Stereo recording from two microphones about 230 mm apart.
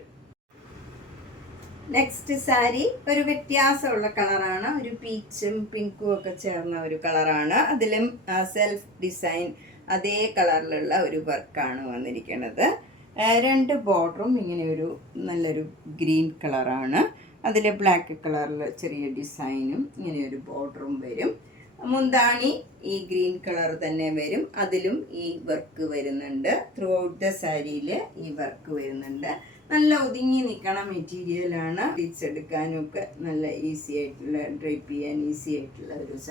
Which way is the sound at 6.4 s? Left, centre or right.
Right.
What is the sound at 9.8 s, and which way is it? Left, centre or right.
Speech, right.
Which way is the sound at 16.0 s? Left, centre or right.
Right.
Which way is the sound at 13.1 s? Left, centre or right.
Right.